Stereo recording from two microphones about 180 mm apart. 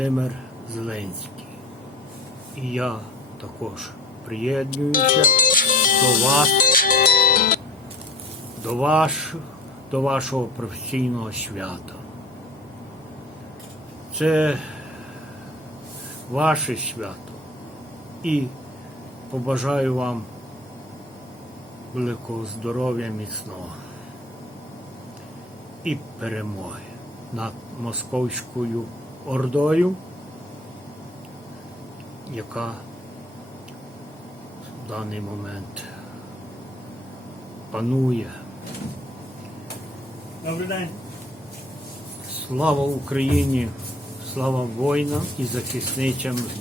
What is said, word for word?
Володимир Зеленський. І я також приєднуюся до вас, до, ваш, до вашого професійного свята. Це ваше свято. І побажаю вам великого здоров'я, міцного і перемоги над московською ордою, яка в даний момент панує. Добрий день! Слава Україні! Слава воїнам і захисницям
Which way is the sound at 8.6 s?
5° right (ahead or behind).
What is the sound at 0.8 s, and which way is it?
Speech, 5° right (ahead or behind).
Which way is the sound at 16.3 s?
5° right (ahead or behind).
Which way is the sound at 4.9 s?
50° left (ahead or behind).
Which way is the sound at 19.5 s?
5° right (ahead or behind).